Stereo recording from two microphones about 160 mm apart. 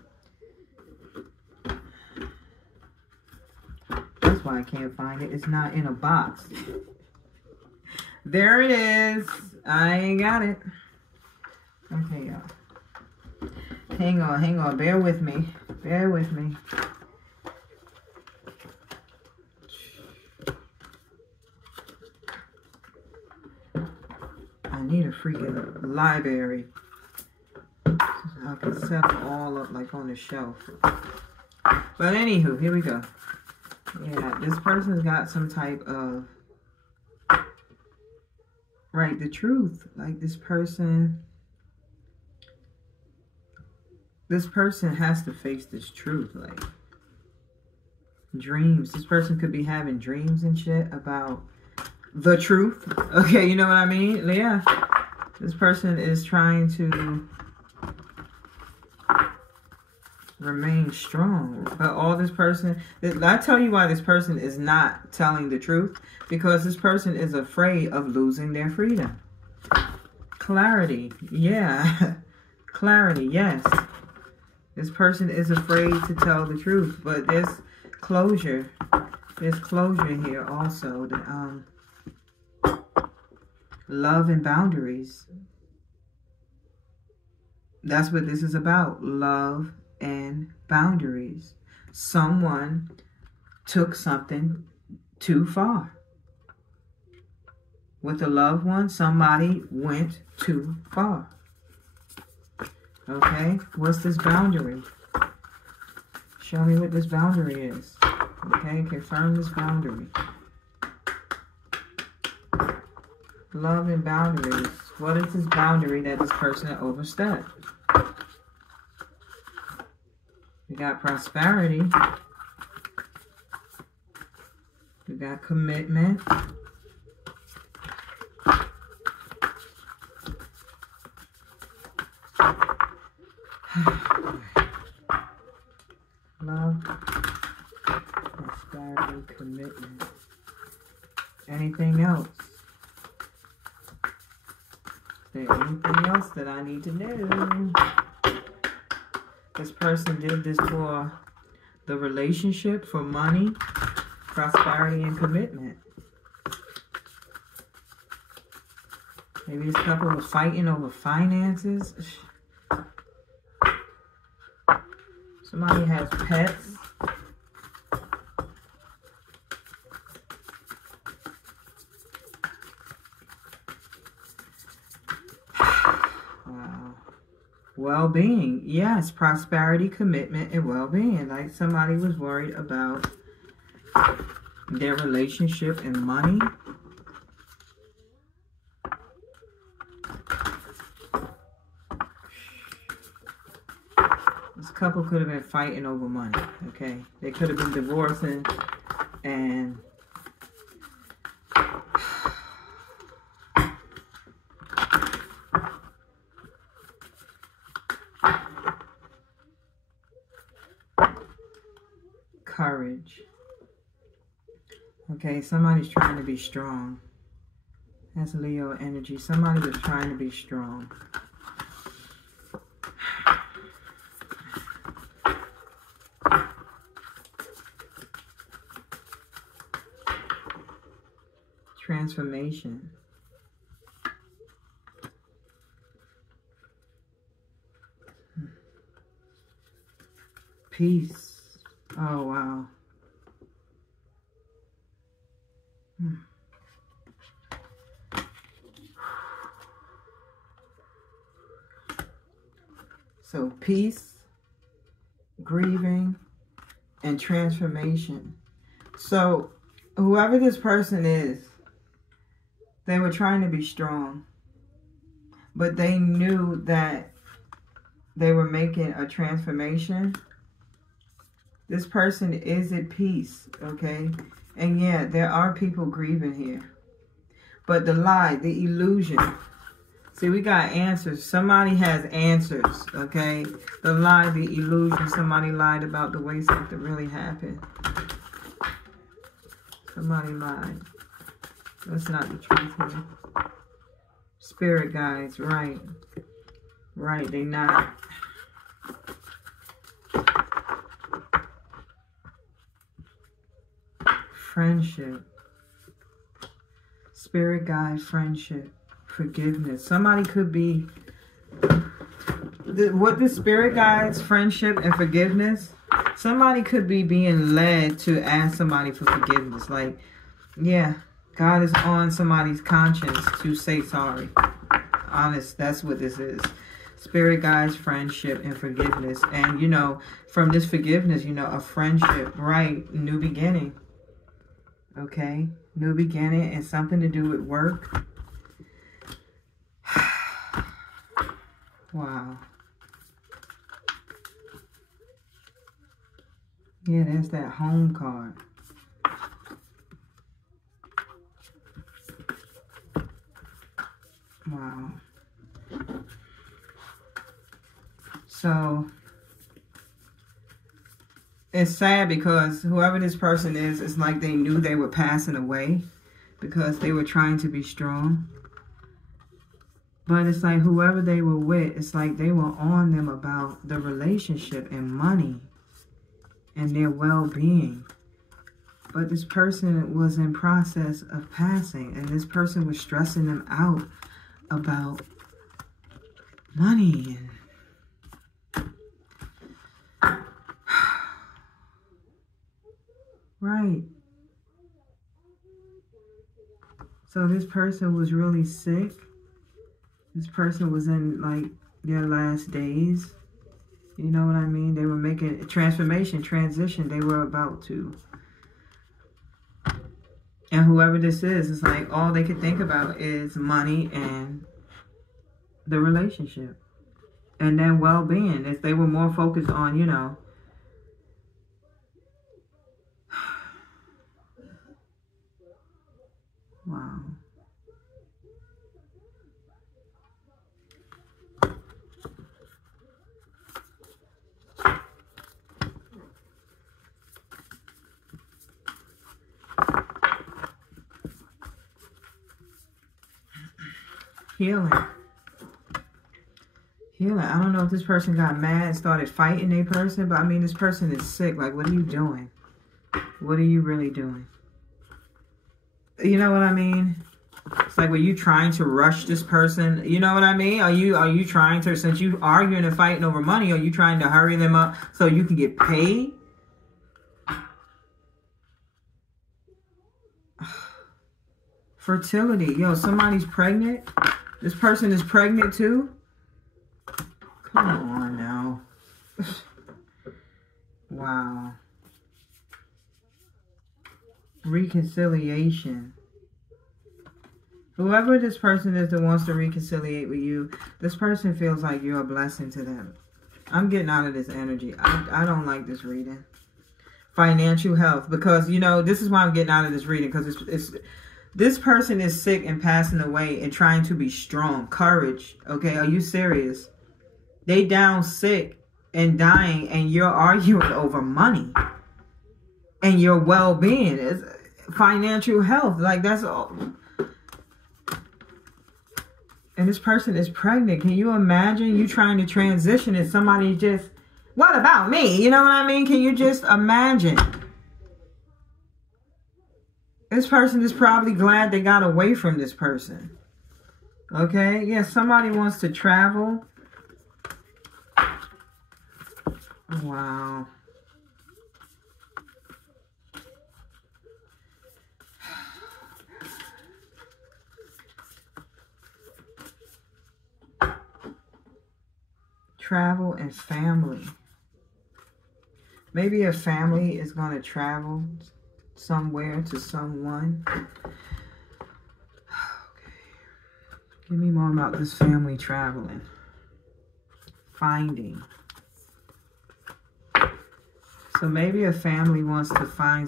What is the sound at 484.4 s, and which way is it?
Speech, 5° left (ahead or behind).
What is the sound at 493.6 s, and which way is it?
Speech, centre (ahead or behind).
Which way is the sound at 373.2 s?
5° right (ahead or behind).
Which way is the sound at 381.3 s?
5° right (ahead or behind).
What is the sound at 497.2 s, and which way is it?
Speech, 5° left (ahead or behind).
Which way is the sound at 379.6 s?
35° right (ahead or behind).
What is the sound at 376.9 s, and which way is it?
Speech, 30° right (ahead or behind).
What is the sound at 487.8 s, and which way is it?
Speech, 5° left (ahead or behind).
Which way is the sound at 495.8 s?
Centre (ahead or behind).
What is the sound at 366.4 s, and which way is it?
Speech, 5° right (ahead or behind).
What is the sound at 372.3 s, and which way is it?
Speech, 20° right (ahead or behind).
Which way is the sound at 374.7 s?
25° right (ahead or behind).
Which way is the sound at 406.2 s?
35° right (ahead or behind).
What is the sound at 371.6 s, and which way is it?
Speech, 5° right (ahead or behind).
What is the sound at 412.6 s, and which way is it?
Speech, 35° right (ahead or behind).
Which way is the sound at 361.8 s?
5° left (ahead or behind).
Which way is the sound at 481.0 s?
10° right (ahead or behind).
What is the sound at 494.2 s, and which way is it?
Speech, 15° right (ahead or behind).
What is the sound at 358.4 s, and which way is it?
Speech, 10° right (ahead or behind).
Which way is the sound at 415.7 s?
30° right (ahead or behind).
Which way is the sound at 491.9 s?
20° right (ahead or behind).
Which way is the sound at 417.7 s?
25° right (ahead or behind).